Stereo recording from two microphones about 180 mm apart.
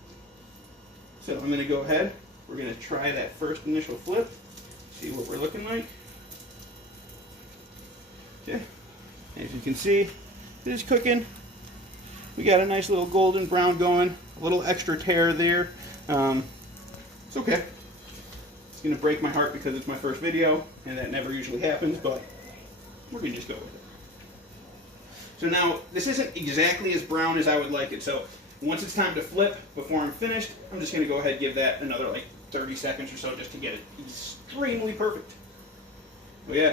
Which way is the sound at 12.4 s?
35° right (ahead or behind).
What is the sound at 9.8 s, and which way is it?
Speech, 45° right (ahead or behind).